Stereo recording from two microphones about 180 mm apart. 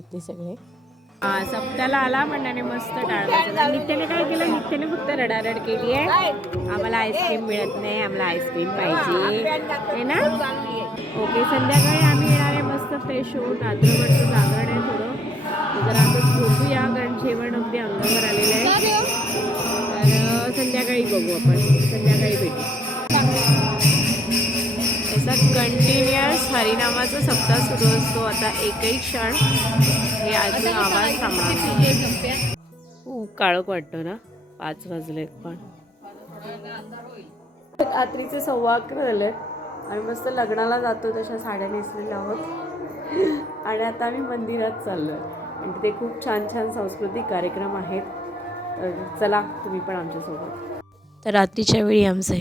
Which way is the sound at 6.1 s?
25° right (ahead or behind).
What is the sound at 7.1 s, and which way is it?
A woman's voice, 15° right (ahead or behind).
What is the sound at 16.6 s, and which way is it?
Speech, 5° right (ahead or behind).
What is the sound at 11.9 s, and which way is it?
Music, 10° right (ahead or behind).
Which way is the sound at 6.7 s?
Centre (ahead or behind).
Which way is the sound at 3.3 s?
20° right (ahead or behind).